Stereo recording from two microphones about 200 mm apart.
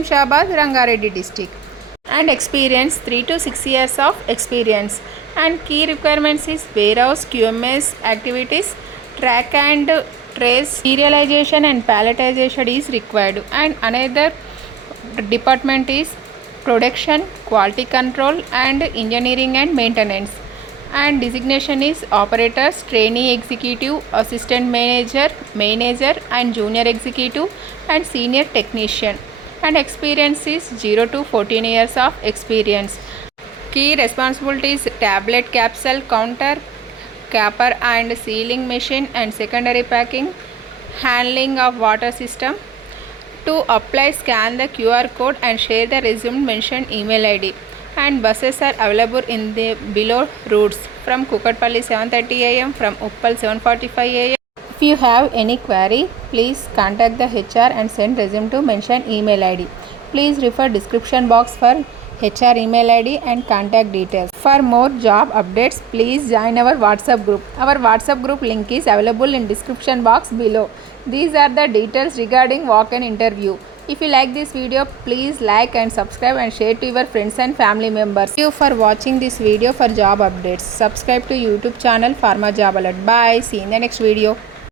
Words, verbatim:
Shabad, Rangareddy district, and experience three to six years of experience. And key requirements is warehouse, Q M S activities, track and trace, serialization and palletization is required. And another department is production, quality control and engineering and maintenance. And designation is operators, trainee executive, assistant manager, manager and junior executive and senior technician. And experience is zero to fourteen years of experience. Key responsibilities: tablet, capsule, counter, capper and sealing machine and secondary packing, handling of water system. To apply, scan the Q R code and share the resume mentioned email I D. And buses are available in the below routes: from Kukatpalli seven thirty a m, from Uppal seven forty-five a m. If you have any query, please contact the H R and send resume to mentioned email I D. Please refer description box for H R email I D and contact details. For more job updates, please join our WhatsApp group. Our WhatsApp group link is available in description box below. These are the details regarding walk-in interview. If you like this video, please like and subscribe and share to your friends and family members. Thank you for watching this video. For job updates, subscribe to YouTube channel Pharma Job Alert. Bye. See you in the next video.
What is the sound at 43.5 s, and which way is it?
Speech, 10° right (ahead or behind).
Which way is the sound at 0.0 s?
15° right (ahead or behind).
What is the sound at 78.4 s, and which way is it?
A woman's voice, 40° right (ahead or behind).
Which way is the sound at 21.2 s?
5° right (ahead or behind).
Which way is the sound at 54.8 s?
25° right (ahead or behind).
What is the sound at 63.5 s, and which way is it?
A woman's voice, 35° right (ahead or behind).